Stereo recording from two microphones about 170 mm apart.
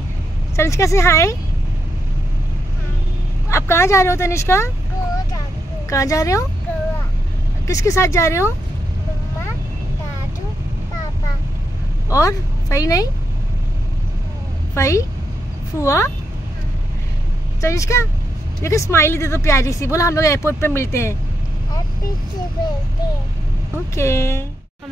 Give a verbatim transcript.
तनिष्का से हाय। आप कहाँ जा रहे हो तनिष्का? कहाँ जा रहे हो? किसके साथ जा रहे हो? मम्मा, दादू, पापा। और फई नहीं? फई, फुआ। तनिष्का देखो स्माइली दे दो प्यारी सी, बोला हम लोग एयरपोर्ट पे मिलते हैं। ओके।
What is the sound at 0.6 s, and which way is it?
Speech, 15° left (ahead or behind).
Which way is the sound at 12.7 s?
20° left (ahead or behind).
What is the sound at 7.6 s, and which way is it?
Speech, 20° left (ahead or behind).